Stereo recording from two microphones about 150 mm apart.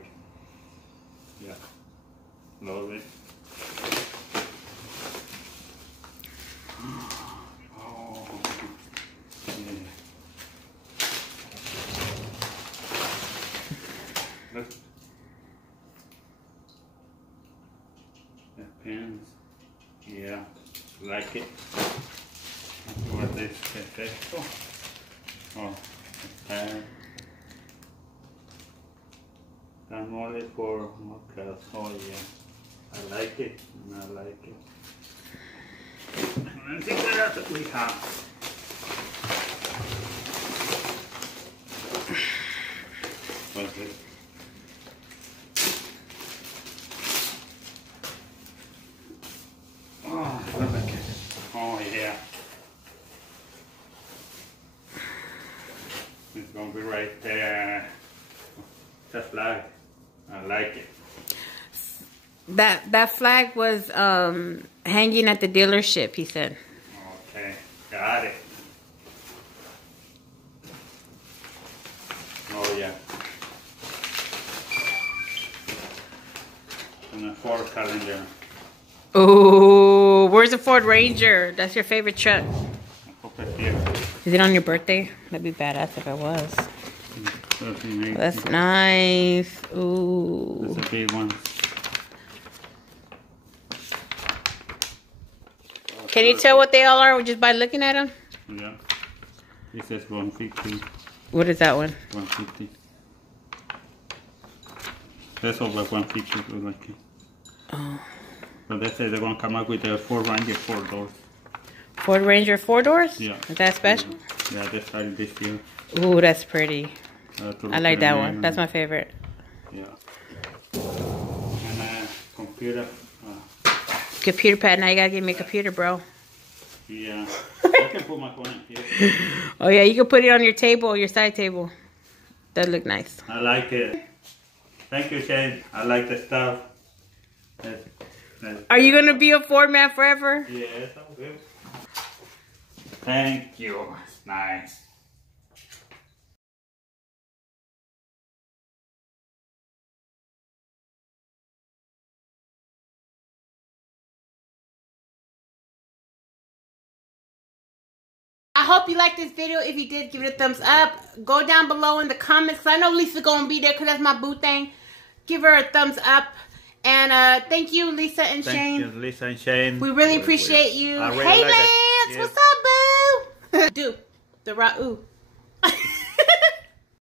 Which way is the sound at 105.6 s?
30° right (ahead or behind).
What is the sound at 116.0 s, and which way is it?
Speech, 10° left (ahead or behind).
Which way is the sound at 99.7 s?
25° right (ahead or behind).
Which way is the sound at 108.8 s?
20° right (ahead or behind).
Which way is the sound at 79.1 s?
5° left (ahead or behind).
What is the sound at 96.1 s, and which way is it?
A woman's voice, 10° left (ahead or behind).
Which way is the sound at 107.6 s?
5° left (ahead or behind).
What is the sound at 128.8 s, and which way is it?
Speech, 10° left (ahead or behind).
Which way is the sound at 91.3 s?
40° right (ahead or behind).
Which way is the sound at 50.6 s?
Centre (ahead or behind).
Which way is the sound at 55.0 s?
15° left (ahead or behind).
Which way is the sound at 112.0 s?
10° left (ahead or behind).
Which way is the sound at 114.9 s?
30° right (ahead or behind).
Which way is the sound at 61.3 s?
15° left (ahead or behind).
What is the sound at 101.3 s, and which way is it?
Speech, 5° left (ahead or behind).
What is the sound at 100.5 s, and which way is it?
Speech, 5° right (ahead or behind).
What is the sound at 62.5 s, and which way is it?
Speech, 15° left (ahead or behind).